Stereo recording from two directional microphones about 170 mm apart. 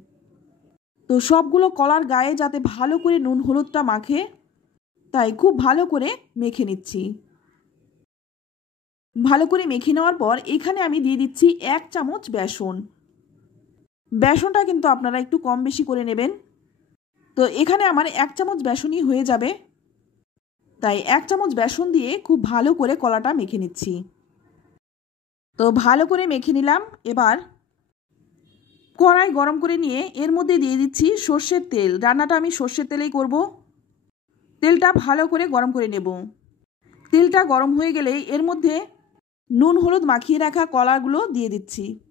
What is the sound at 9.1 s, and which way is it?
Speech, 30° left (ahead or behind).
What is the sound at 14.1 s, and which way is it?
Speech, 35° left (ahead or behind).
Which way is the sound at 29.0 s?
30° left (ahead or behind).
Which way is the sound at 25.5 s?
40° left (ahead or behind).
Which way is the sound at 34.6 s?
30° left (ahead or behind).